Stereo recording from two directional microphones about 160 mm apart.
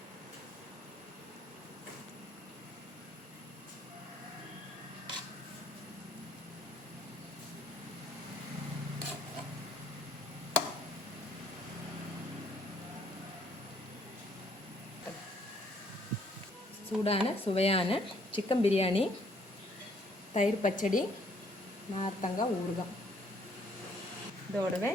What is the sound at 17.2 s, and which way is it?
A woman's voice, 40° left (ahead or behind).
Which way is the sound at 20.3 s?
50° left (ahead or behind).